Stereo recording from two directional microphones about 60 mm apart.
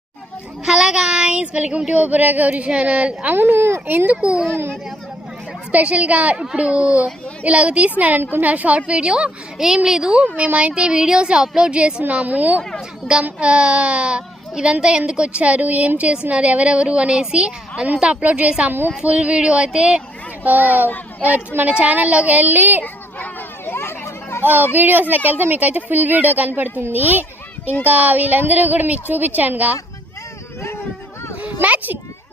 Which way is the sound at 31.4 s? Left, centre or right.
Right.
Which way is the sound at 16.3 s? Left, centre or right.
Right.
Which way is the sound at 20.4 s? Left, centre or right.
Right.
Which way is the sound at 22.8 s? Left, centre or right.
Left.